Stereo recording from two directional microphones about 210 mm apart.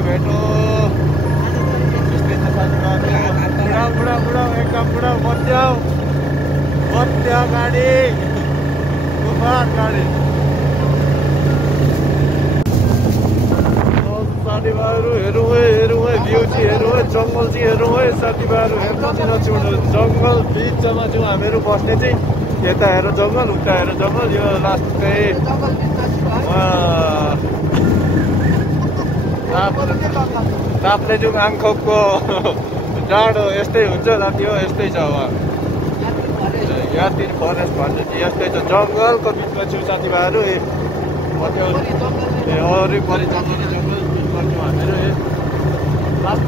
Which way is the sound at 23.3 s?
10° left (ahead or behind).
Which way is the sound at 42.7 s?
10° left (ahead or behind).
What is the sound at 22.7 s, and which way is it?
Speech, 15° left (ahead or behind).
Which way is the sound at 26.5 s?
10° left (ahead or behind).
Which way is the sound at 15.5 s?
10° left (ahead or behind).